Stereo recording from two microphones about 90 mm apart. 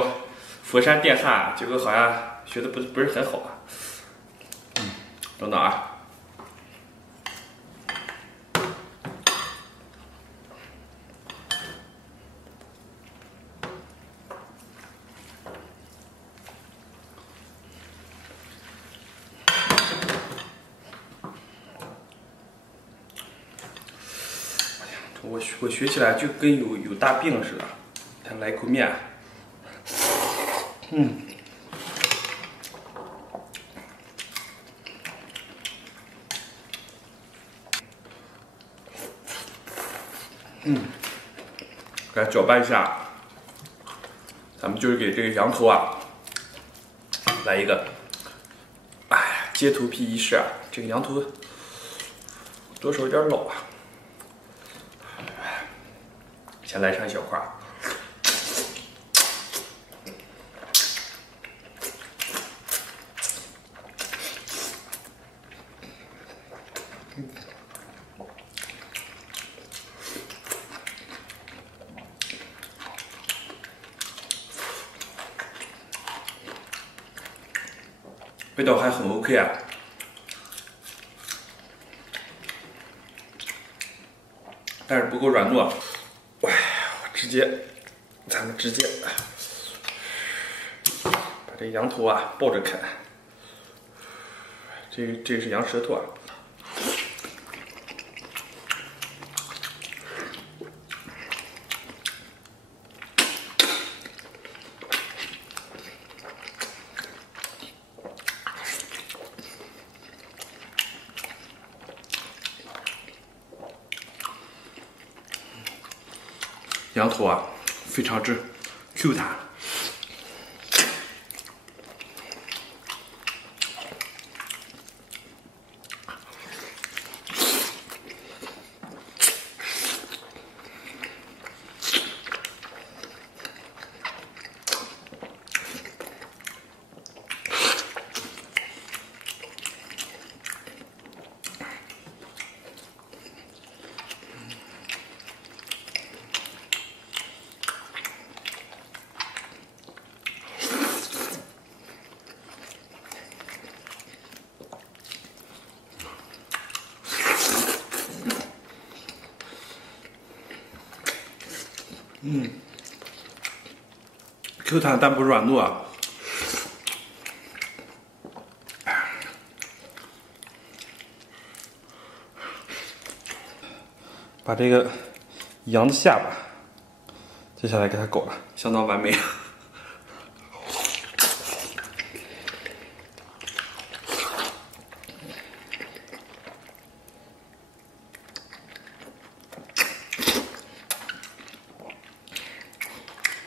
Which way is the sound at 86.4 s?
15° right (ahead or behind).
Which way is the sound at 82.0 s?
5° right (ahead or behind).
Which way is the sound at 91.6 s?
15° right (ahead or behind).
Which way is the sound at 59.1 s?
5° right (ahead or behind).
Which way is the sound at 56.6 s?
5° right (ahead or behind).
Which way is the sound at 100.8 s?
5° right (ahead or behind).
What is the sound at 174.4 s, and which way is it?
Speech, 15° right (ahead or behind).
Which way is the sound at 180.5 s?
5° right (ahead or behind).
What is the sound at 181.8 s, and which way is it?
Drip, 5° right (ahead or behind).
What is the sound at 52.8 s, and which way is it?
Speech, 5° right (ahead or behind).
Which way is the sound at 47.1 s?
10° right (ahead or behind).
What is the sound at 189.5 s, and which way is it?
Sewing machine, 5° right (ahead or behind).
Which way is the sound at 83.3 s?
5° right (ahead or behind).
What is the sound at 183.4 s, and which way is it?
Biting, 5° right (ahead or behind).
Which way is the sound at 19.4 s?
5° left (ahead or behind).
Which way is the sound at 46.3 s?
5° right (ahead or behind).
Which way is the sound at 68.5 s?
5° right (ahead or behind).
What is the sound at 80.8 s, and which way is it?
Scissors, 5° right (ahead or behind).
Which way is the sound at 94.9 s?
15° right (ahead or behind).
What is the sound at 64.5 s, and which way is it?
Mechanisms, centre (ahead or behind).